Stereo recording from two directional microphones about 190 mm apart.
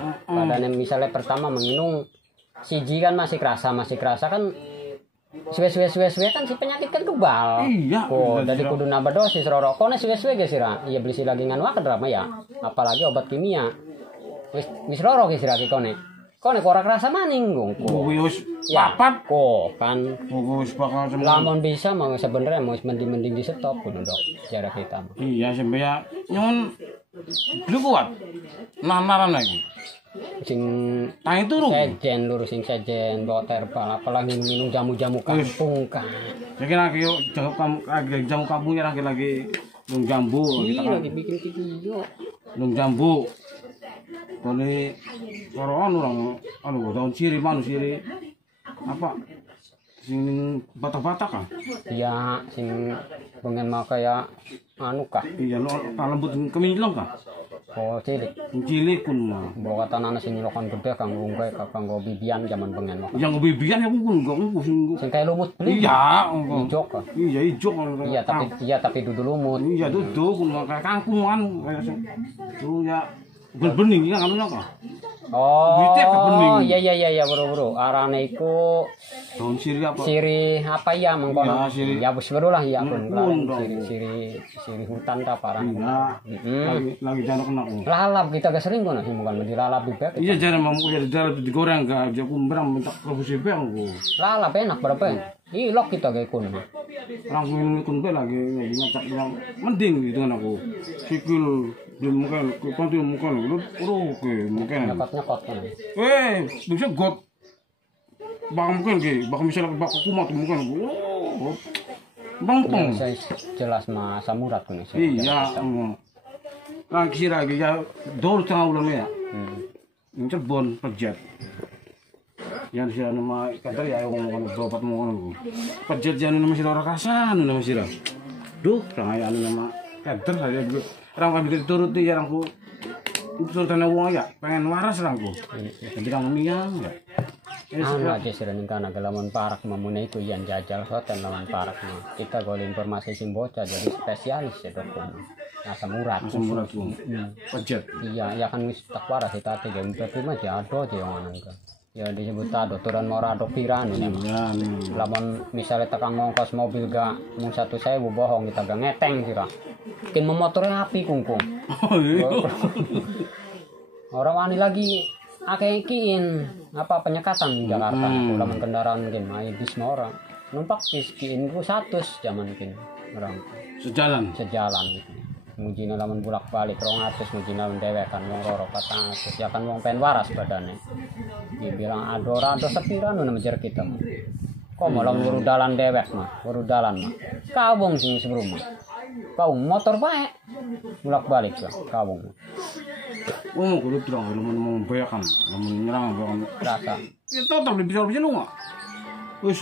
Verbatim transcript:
Padahal misalnya pertama menginung siji kan masih kerasa, masih kerasa kan suwe-suwe-suwe kan si penyakit kan kebal. Iya. Oh, dari kudu nambah dosis rokoknya suwe-suwe ge sira. Iya beli si lagi nganuakeun drama ya. Apalagi obat kimia. Wis wis roro ge sira ki kone. Kone ora kerasa maning gongko. Wis papat kok kan. Wis bakal lamun bisa mau sebenarnya mau mending-mending di stop kudu dok jarak kita. Iya sampeya nyun lu kuat. Namaran lagi. Sing tang itu ruh sejen lurus sing sejen bawa terbal apalagi minum jamu-jamu kampung kan jadi lagi jamu kampung jamu kampungnya lagi lagi nung jambu kita kan lagi bikin video nung jambu boleh orang orang anu daun sirih manu sirih apa sing batak-batak kan iya sing pengen mau kayak anu kah iya no lembut keminclong kah. Oh cilik, cilik pun mah. Bawa tanah nasi nyilokan gede kang rungkai kakang go bibian zaman pengen mah. Yang bibian ya pun enggak enggak sing kayak lumut. Iya, hijau kan. Iya hijau kan. Iya tapi iya tapi duduk lumut. Iya duduk pun kayak kangkung kan kayak tuh ya berbening ya kan apa? Oh, iya iya iya iya bro-bro. Arane iku daun sirih apa? Sirih apa ya mengkono? Ya wis beru lah ya pun. Sirih sirih hutan ta parah. Iya. Lagi jangan kena. Lalap kita gak sering kono sih bukan dilalap di bek. Iya jarang mau dilalap digoreng gak aja kumbrang minta rebus beng ku. Lalap enak berapa? Ilok kita kayak kono. Langsung minum kun be lagi ngacak yang mending gitu kan aku. Sikil di muka, konti muka lu, oke mungkin. Dapatnya kot kan. Eh, bisa got. Bang mungkin ke, bang misalnya bak kumat mungkin. Oh, bang pun. Saya jelas mah samurat kan. Iya. Kan kira lagi ya, dor tengah ulang ya. Ini terbon pejet. Yang sih nama kata ya ngomong berobat ngomong. Pejet jangan nama sih orang kasan nama sih. Duh, tengah anu nama kader saya juga. Orang kami dituruti ya orangku sultan uang ya pengen waras orangku jadi kamu miang ya anu aja sih rening kana lamun parak mamune itu yang jajal hotel lamun parak mah kita gol informasi sing bocah jadi spesialis ya dokter asam urat asam urat pejet iya ya kan wis tak waras kita teh game pertama aja ado aja yang manang kan ya disebut ado turun morado piran ini lamun misalnya tekang ngongkos mobil gak mung satu sewu bohong kita gak ngeteng sih mungkin memotornya api kungkung. Oh, iya. Orang wani lagi akekiin apa penyekatan di Jakarta. Hmm. Lamun kendaraan mungkin main bis orang numpak bis kiin ku satus zaman mungkin orang sejalan sejalan gitu. Mujina lamun bolak balik rong atus mujina lamun dewek kan wong loro patang atus ya kan wong pen waras badane. Dibilang adora ado sepiran nu mejer kita. Kok malah nguru dalan dewek mah, nguru dalan mah. Kabung sing sebelum mah. Kau motor baik bolak balik lah kau oh kudu terang lamun mau bayakan lamun nyerang bayakan rasa itu tetap bisa bisa lu nggak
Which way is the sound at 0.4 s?
20° right (ahead or behind).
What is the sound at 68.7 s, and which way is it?
Speech, 20° right (ahead or behind).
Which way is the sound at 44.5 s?
20° left (ahead or behind).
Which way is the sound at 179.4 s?
20° right (ahead or behind).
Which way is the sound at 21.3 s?
30° right (ahead or behind).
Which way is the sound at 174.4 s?
20° right (ahead or behind).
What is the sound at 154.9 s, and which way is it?
Speech, 20° right (ahead or behind).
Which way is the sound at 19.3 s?
30° right (ahead or behind).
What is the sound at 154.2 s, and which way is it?
Speech, 25° left (ahead or behind).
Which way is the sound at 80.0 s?
25° right (ahead or behind).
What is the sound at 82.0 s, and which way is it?
Speech, 25° right (ahead or behind).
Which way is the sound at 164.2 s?
20° right (ahead or behind).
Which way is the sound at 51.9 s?
15° right (ahead or behind).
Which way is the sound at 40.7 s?
30° right (ahead or behind).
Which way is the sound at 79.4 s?
5° left (ahead or behind).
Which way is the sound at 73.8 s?
20° left (ahead or behind).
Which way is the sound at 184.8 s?
25° right (ahead or behind).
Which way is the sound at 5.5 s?
20° right (ahead or behind).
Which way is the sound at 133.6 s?
10° left (ahead or behind).